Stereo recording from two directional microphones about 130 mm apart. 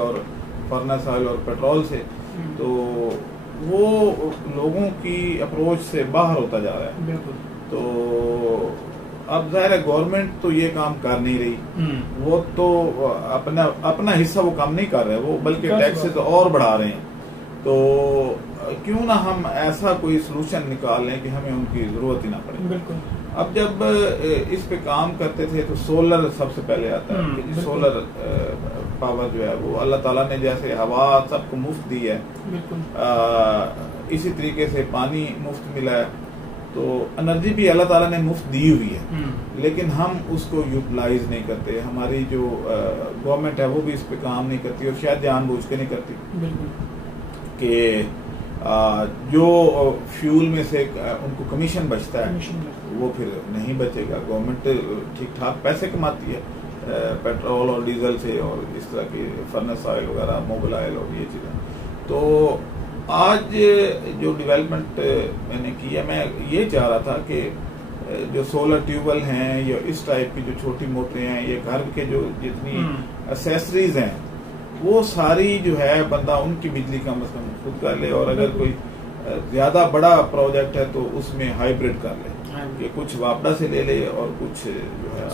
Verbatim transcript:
और furnace oil और petrol से, तो वो लोगों की अप्रोच से बाहर होता जा रहा है। तो अब जाहिर है गवर्नमेंट तो ये काम कर नहीं रही, वो तो अपना अपना हिस्सा वो काम नहीं कर रहे, वो बल्कि टैक्सेस और बढ़ा रहे हैं। तो क्यों ना हम ऐसा कोई सलूशन निकाल लें कि हमें उनकी जरूरत ही ना पड़े। बिल्कुल। अब जब इस पे काम करते थे तो सोलर सबसे पहले आता है कि सोलर पावर जो है वो अल्लाह ताला ने जैसे हवा सबको मुफ्त दी है, आ, इसी तरीके से पानी मुफ्त मिला है, तो एनर्जी भी अल्लाह ताला ने मुफ्त दी हुई है, लेकिन हम उसको यूटिलाइज नहीं करते। हमारी जो गवर्नमेंट है वो भी इस पे काम नहीं करती और शायद जानबूझ के नहीं करती कि जो फ्यूल में से उनको कमीशन बचता है वो फिर नहीं बचेगा। गवर्नमेंट ठीक ठाक पैसे कमाती है पेट्रोल और डीजल से और इस तरह की फर्नेस ऑयल वगैरह, मोबिल ऑयल और ये चीजें। तो आज जो डेवलपमेंट मैंने की है, मैं ये चाह रहा था कि जो सोलर ट्यूबवेल हैं या इस टाइप की जो छोटी मोटरें हैं, ये घर के जो जितनी एक्सेसरीज हैं वो सारी जो है बंदा उनकी बिजली कम से कम खुद कर ले, और अगर कोई ज्यादा बड़ा प्रोजेक्ट है तो उसमें हाइब्रिड कर ले कि कुछ वापडा से ले ले और कुछ जो है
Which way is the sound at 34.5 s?
20° left (ahead or behind).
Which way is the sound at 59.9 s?
20° left (ahead or behind).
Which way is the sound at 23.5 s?
20° left (ahead or behind).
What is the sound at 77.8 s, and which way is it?
Speech, 20° left (ahead or behind).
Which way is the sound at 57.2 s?
20° left (ahead or behind).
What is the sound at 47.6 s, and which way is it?
A man's voice, 20° left (ahead or behind).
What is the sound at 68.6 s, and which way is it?
Speech, 20° left (ahead or behind).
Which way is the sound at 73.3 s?
20° left (ahead or behind).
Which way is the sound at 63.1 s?
20° left (ahead or behind).